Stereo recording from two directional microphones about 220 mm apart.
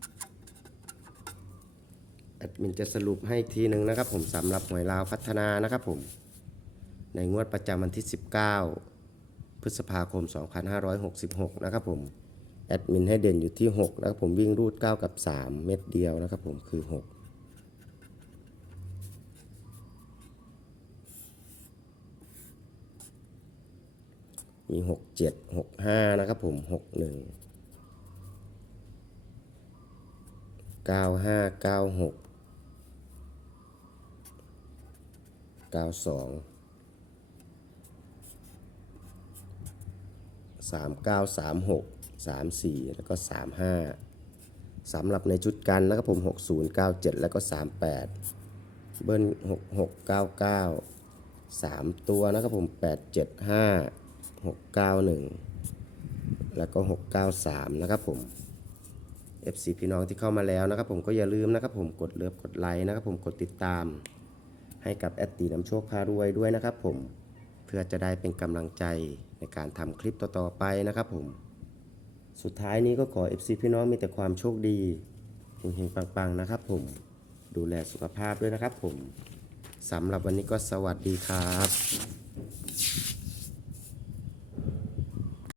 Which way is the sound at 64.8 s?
5° left (ahead or behind).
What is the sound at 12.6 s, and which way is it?
Speech, 20° left (ahead or behind).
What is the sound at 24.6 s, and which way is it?
Speech, 25° left (ahead or behind).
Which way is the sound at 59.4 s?
Centre (ahead or behind).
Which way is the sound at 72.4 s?
15° left (ahead or behind).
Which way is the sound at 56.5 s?
25° left (ahead or behind).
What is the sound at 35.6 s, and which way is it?
Speech, 25° left (ahead or behind).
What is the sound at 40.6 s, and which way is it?
Speech, 20° left (ahead or behind).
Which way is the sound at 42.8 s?
25° left (ahead or behind).